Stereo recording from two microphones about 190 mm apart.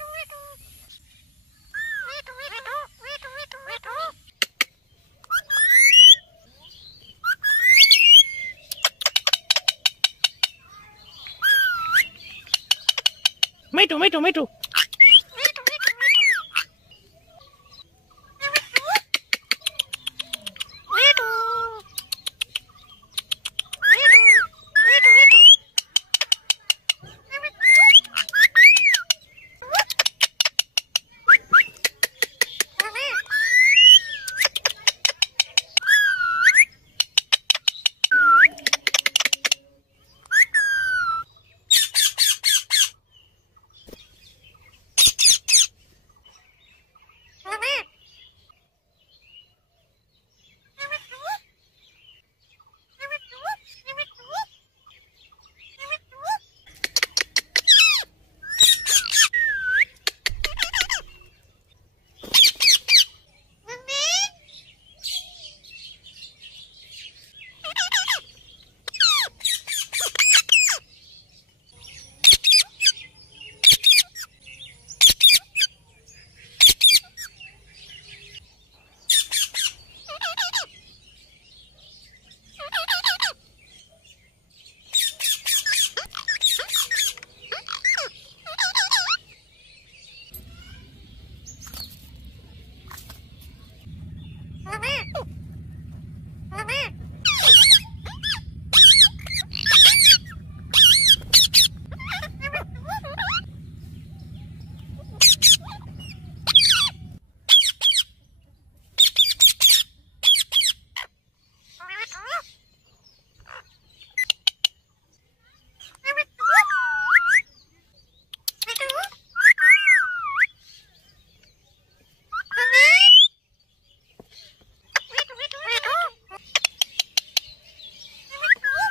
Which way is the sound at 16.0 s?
5° left (ahead or behind).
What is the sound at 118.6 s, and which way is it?
Whistling, centre (ahead or behind).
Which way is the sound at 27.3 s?
5° left (ahead or behind).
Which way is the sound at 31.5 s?
20° left (ahead or behind).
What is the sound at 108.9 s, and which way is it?
Bird, 10° left (ahead or behind).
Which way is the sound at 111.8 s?
5° right (ahead or behind).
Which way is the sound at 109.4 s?
15° right (ahead or behind).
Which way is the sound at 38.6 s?
Centre (ahead or behind).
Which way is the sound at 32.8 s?
Centre (ahead or behind).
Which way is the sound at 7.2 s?
15° left (ahead or behind).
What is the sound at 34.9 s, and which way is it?
Whistling, 10° left (ahead or behind).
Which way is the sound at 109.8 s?
25° right (ahead or behind).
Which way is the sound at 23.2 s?
5° left (ahead or behind).